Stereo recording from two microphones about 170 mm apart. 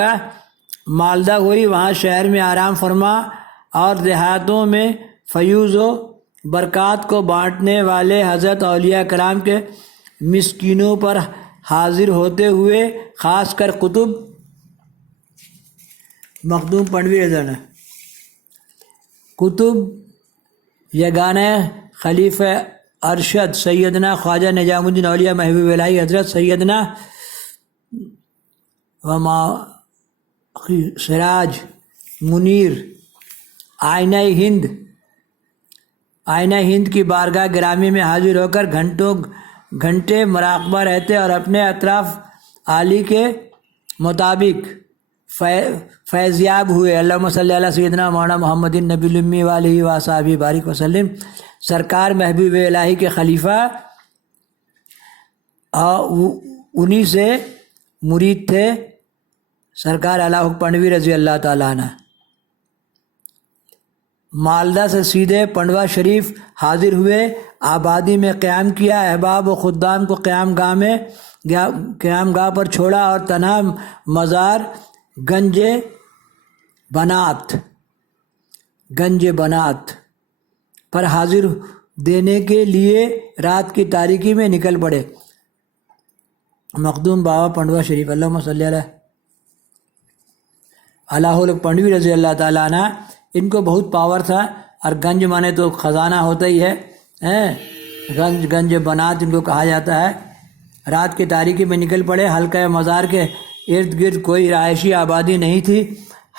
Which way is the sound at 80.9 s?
45° right (ahead or behind).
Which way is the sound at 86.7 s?
30° right (ahead or behind).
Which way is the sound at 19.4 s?
30° right (ahead or behind).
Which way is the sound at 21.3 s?
40° right (ahead or behind).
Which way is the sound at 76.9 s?
45° right (ahead or behind).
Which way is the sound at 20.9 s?
35° right (ahead or behind).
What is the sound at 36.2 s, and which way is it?
Speech, 35° right (ahead or behind).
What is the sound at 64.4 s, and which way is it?
A man's voice, 45° right (ahead or behind).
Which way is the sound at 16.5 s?
40° right (ahead or behind).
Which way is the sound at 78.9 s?
45° right (ahead or behind).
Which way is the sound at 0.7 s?
45° right (ahead or behind).